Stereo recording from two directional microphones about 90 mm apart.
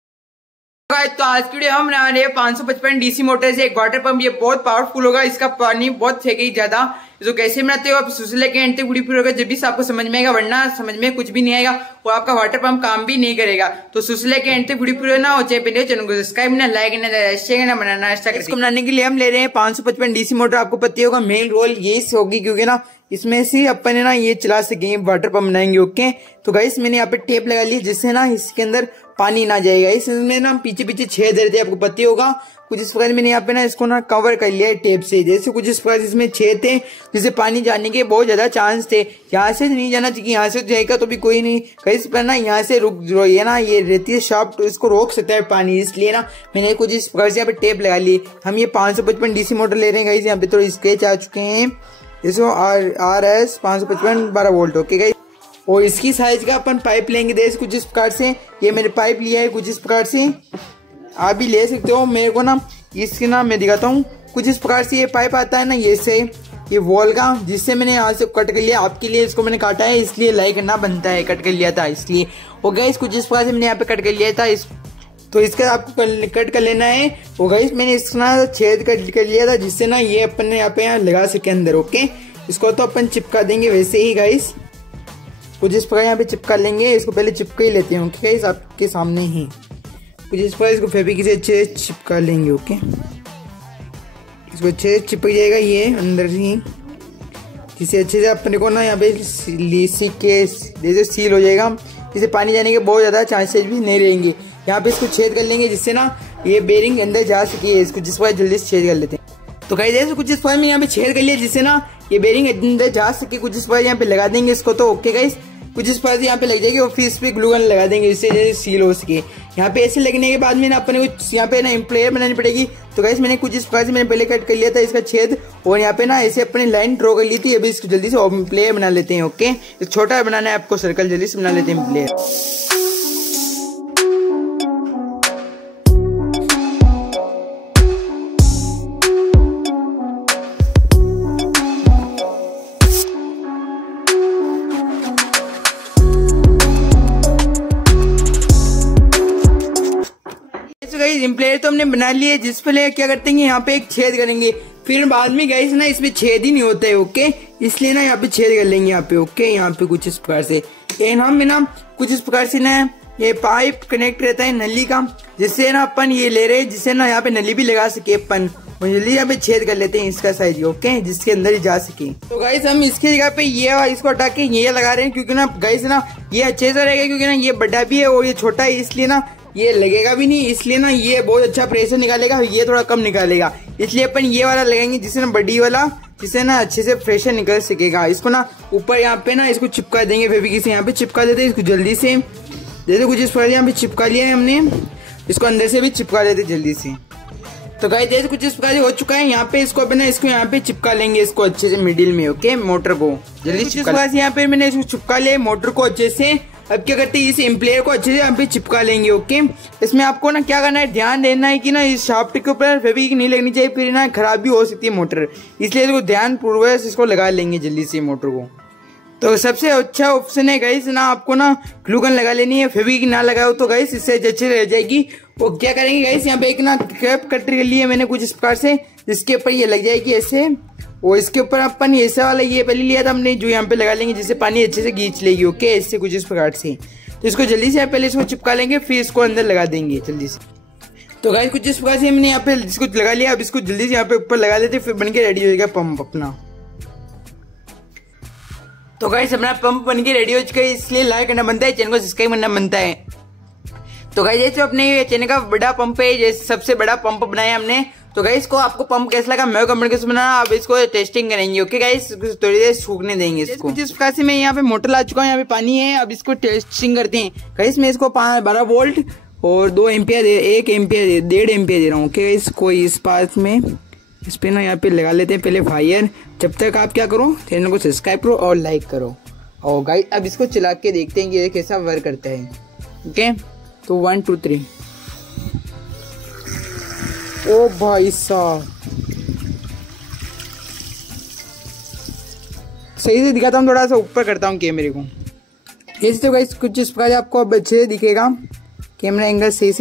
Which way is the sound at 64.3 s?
35° left (ahead or behind).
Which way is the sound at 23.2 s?
30° left (ahead or behind).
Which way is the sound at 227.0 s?
25° left (ahead or behind).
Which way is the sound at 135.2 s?
Centre (ahead or behind).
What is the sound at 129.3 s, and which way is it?
Speech, centre (ahead or behind).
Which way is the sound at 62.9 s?
5° right (ahead or behind).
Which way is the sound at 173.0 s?
25° left (ahead or behind).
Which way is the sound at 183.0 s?
35° left (ahead or behind).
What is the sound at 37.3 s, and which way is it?
Speech, 30° left (ahead or behind).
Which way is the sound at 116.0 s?
90° left.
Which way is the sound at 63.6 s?
20° left (ahead or behind).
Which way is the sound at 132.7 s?
Centre (ahead or behind).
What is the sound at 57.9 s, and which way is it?
Speech, 45° left (ahead or behind).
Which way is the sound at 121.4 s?
35° left (ahead or behind).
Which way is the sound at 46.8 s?
40° left (ahead or behind).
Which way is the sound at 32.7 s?
30° left (ahead or behind).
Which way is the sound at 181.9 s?
65° left (ahead or behind).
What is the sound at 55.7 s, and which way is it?
Speech, 90° left.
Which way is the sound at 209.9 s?
25° left (ahead or behind).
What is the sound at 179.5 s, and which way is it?
Speech, 90° left.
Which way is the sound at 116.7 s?
40° left (ahead or behind).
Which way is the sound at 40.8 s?
20° left (ahead or behind).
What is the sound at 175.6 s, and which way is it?
Speech, 45° left (ahead or behind).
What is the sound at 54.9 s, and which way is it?
Speech, 40° left (ahead or behind).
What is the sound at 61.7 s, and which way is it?
Speech, 80° left.